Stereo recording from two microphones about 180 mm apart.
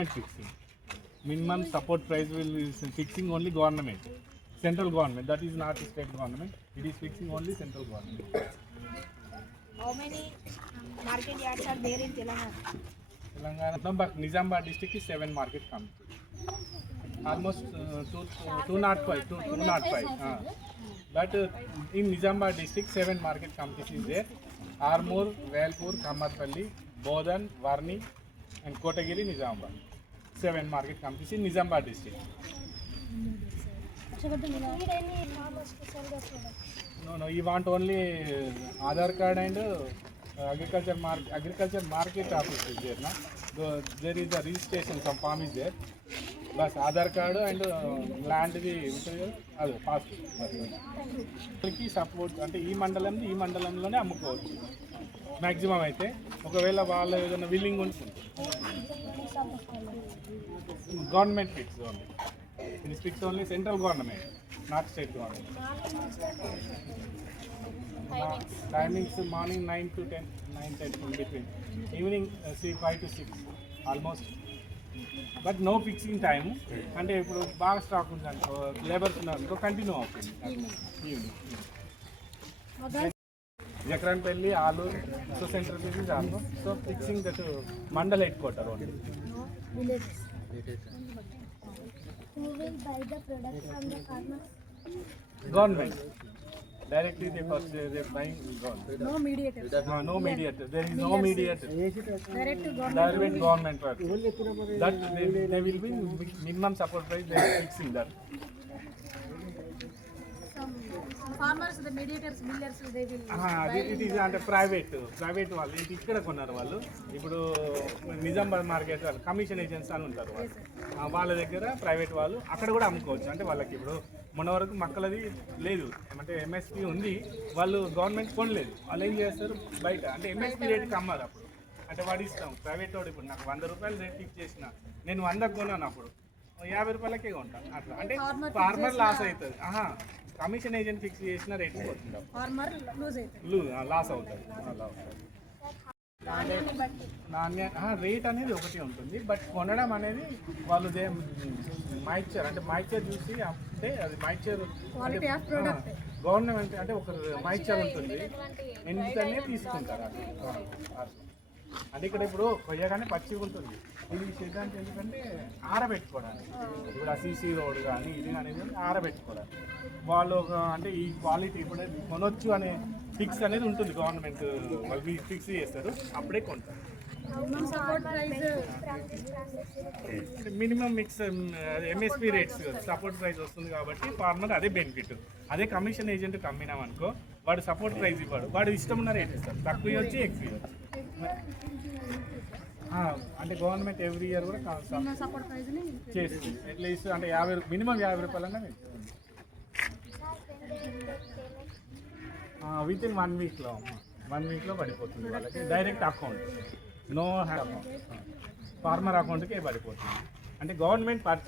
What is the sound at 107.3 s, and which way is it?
Speech, 65° right (ahead or behind).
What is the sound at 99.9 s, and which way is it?
Speech, 15° right (ahead or behind).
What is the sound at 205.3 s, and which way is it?
Speech, 15° right (ahead or behind).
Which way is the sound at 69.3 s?
5° right (ahead or behind).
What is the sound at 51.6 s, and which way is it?
Speech, 5° right (ahead or behind).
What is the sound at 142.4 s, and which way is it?
Speech, 15° left (ahead or behind).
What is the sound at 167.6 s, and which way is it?
Speech, 25° right (ahead or behind).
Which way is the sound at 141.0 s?
5° right (ahead or behind).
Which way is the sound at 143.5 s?
10° right (ahead or behind).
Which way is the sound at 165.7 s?
15° right (ahead or behind).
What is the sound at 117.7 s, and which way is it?
A man's voice, 10° right (ahead or behind).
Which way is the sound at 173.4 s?
10° right (ahead or behind).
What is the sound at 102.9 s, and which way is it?
Speech, 20° right (ahead or behind).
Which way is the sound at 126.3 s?
5° right (ahead or behind).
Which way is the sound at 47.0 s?
5° right (ahead or behind).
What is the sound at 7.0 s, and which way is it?
Speech, 15° right (ahead or behind).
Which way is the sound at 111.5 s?
5° left (ahead or behind).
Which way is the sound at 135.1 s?
5° right (ahead or behind).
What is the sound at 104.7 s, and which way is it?
A man's voice, 25° right (ahead or behind).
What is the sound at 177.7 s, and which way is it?
A woman's voice, 5° left (ahead or behind).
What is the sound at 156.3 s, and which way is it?
Speech, 20° right (ahead or behind).